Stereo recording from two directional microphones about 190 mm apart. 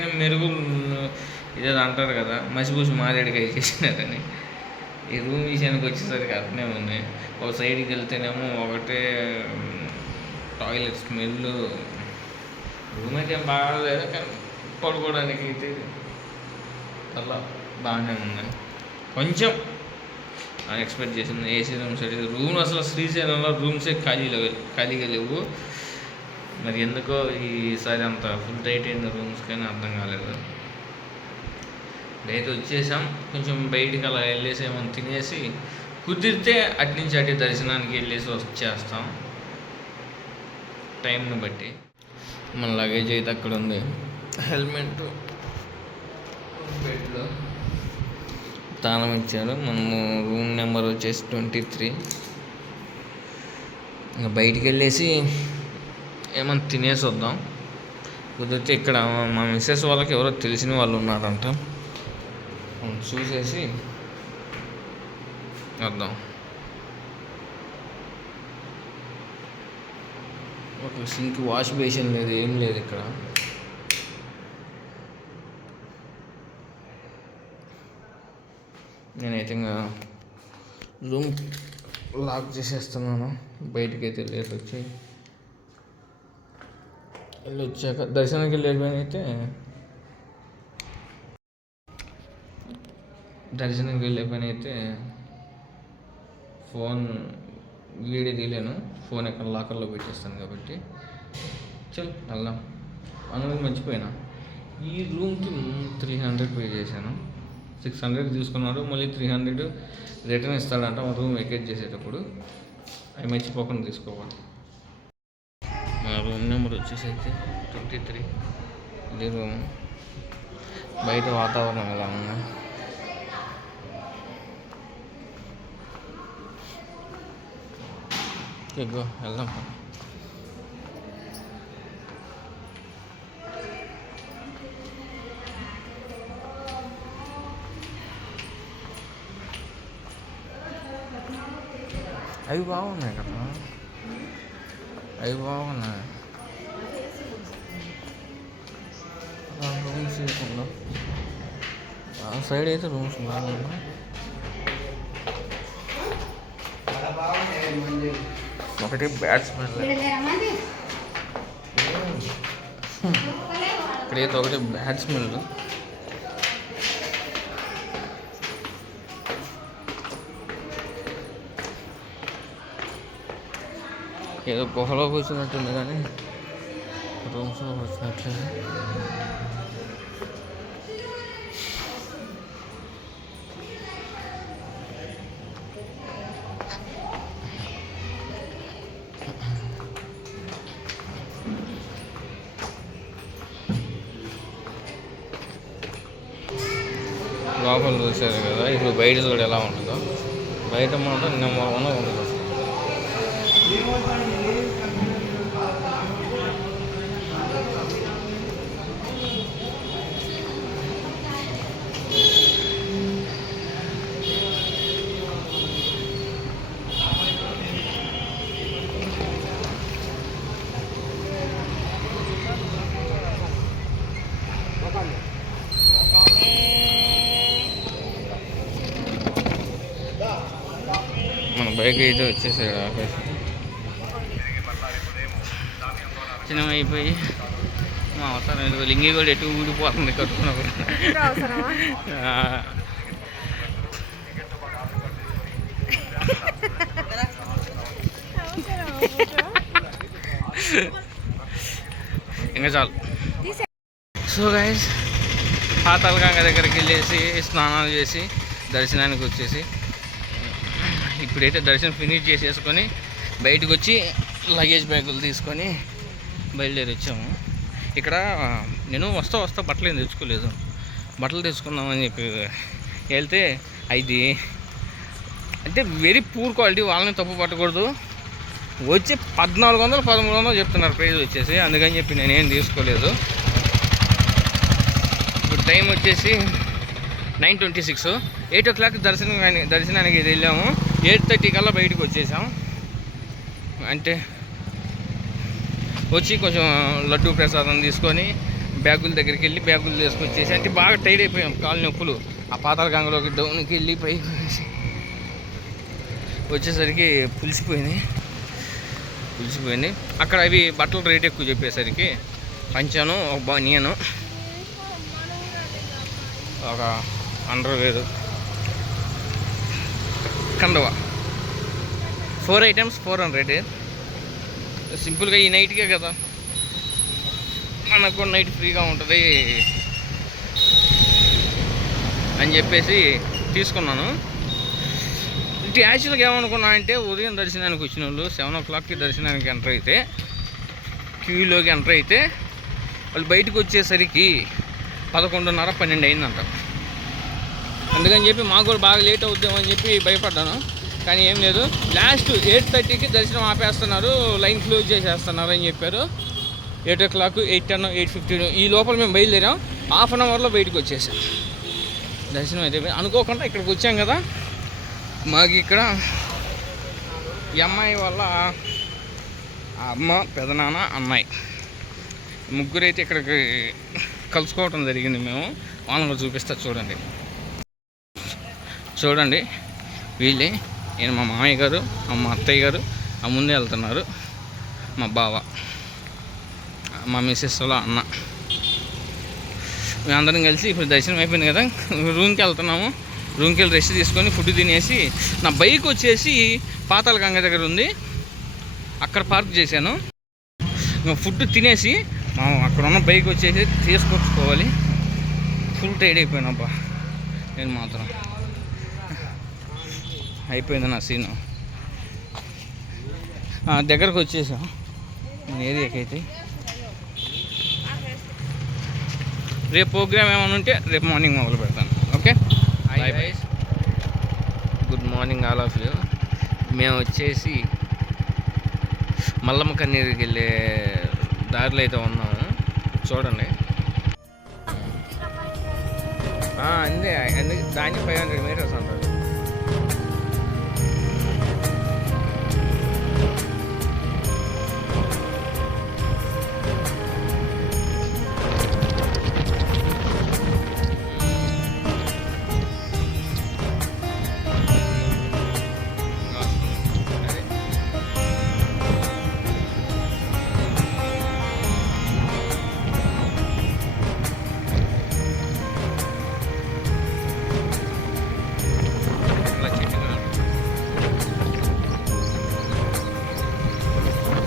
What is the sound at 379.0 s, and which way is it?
Speech, 5° right (ahead or behind).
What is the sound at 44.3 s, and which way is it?
A man's voice, 15° left (ahead or behind).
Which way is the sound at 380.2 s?
5° right (ahead or behind).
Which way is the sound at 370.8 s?
5° right (ahead or behind).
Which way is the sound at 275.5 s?
10° right (ahead or behind).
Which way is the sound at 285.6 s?
5° right (ahead or behind).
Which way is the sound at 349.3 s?
55° left (ahead or behind).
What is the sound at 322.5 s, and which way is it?
Speech, 10° right (ahead or behind).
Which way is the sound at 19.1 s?
Centre (ahead or behind).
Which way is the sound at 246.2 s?
10° right (ahead or behind).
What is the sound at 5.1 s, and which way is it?
A man's voice, 5° right (ahead or behind).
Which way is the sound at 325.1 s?
Centre (ahead or behind).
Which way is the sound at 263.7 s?
40° right (ahead or behind).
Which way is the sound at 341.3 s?
15° right (ahead or behind).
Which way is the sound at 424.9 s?
5° right (ahead or behind).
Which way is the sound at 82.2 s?
20° left (ahead or behind).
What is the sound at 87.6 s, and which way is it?
Speech, 40° left (ahead or behind).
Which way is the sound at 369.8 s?
15° left (ahead or behind).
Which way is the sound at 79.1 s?
10° left (ahead or behind).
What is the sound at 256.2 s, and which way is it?
Speech, centre (ahead or behind).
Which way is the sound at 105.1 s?
20° right (ahead or behind).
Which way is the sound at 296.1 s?
5° right (ahead or behind).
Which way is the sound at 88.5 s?
25° left (ahead or behind).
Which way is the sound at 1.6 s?
Centre (ahead or behind).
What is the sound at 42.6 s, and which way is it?
A man's voice, centre (ahead or behind).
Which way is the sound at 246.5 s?
25° right (ahead or behind).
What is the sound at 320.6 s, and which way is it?
Speech, 10° right (ahead or behind).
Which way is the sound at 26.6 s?
5° right (ahead or behind).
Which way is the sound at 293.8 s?
5° right (ahead or behind).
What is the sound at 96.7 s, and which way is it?
A man's voice, 10° right (ahead or behind).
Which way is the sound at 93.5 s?
5° right (ahead or behind).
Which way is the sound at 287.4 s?
10° right (ahead or behind).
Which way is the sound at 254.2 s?
5° right (ahead or behind).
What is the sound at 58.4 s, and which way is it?
A man's voice, 20° right (ahead or behind).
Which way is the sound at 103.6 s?
10° right (ahead or behind).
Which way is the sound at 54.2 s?
20° right (ahead or behind).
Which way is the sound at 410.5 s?
10° right (ahead or behind).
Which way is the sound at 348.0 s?
10° right (ahead or behind).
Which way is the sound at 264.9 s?
25° right (ahead or behind).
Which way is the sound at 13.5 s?
Centre (ahead or behind).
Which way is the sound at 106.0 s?
15° right (ahead or behind).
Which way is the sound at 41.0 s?
Centre (ahead or behind).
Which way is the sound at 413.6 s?
20° right (ahead or behind).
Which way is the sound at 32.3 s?
5° right (ahead or behind).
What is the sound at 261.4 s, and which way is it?
Speech, 5° right (ahead or behind).